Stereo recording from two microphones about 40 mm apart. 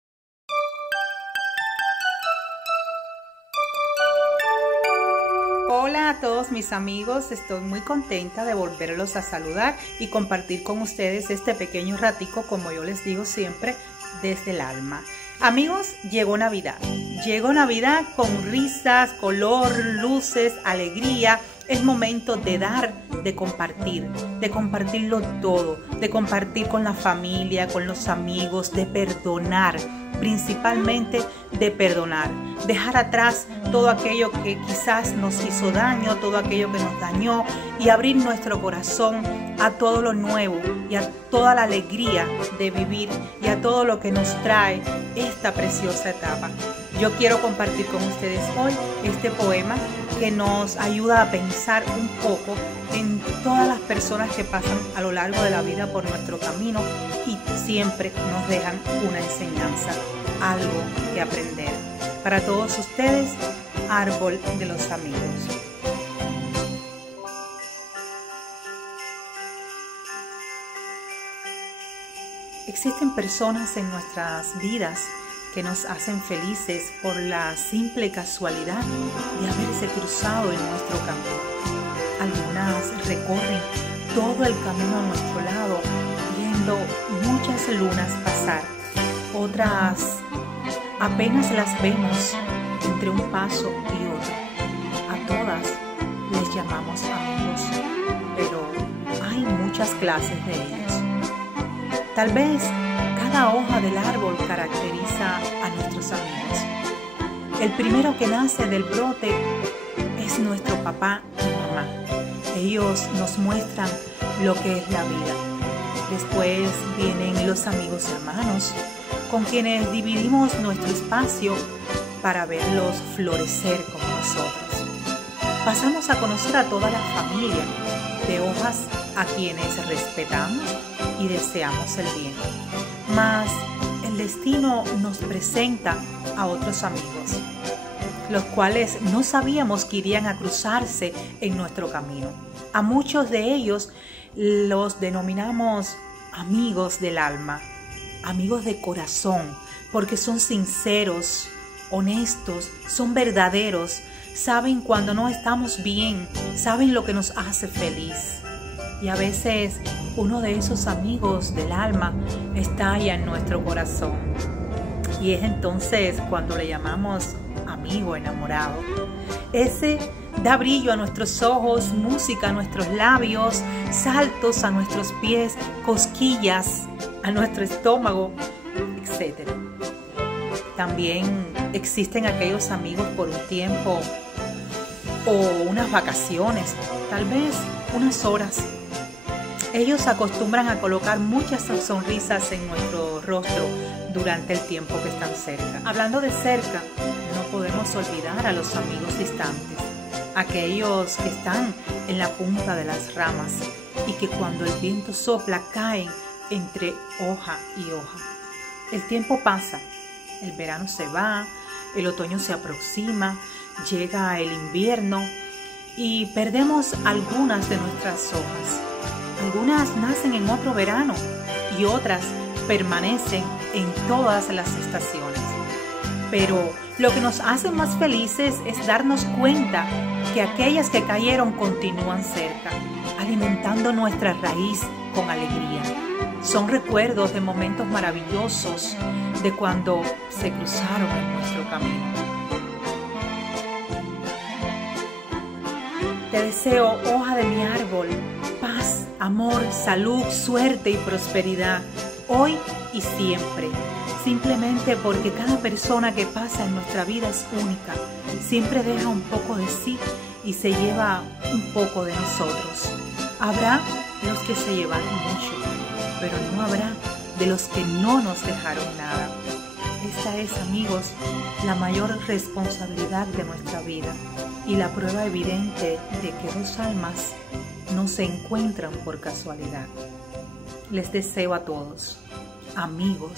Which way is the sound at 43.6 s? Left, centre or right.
Right.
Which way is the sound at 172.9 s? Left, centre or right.
Right.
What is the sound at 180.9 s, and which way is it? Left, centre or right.
Speech, right.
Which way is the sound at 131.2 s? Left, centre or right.
Right.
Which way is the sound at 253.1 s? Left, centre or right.
Right.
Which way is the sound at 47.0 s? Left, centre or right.
Right.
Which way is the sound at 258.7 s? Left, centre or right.
Right.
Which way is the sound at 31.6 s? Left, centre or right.
Right.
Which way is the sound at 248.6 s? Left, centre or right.
Right.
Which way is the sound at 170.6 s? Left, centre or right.
Right.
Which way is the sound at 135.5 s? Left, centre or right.
Right.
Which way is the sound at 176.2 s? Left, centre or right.
Right.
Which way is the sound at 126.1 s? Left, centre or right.
Right.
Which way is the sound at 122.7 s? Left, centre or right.
Right.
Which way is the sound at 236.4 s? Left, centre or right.
Centre.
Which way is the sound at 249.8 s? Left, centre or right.
Right.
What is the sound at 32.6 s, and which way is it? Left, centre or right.
A woman's voice, right.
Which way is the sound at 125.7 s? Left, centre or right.
Right.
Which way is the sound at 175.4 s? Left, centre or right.
Centre.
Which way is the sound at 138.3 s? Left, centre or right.
Right.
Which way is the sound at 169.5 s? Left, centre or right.
Right.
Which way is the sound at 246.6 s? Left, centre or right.
Right.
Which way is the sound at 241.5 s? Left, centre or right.
Centre.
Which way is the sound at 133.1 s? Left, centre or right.
Centre.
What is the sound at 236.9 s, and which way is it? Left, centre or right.
Speech, right.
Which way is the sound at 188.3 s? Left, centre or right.
Right.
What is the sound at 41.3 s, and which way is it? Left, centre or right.
Speech, right.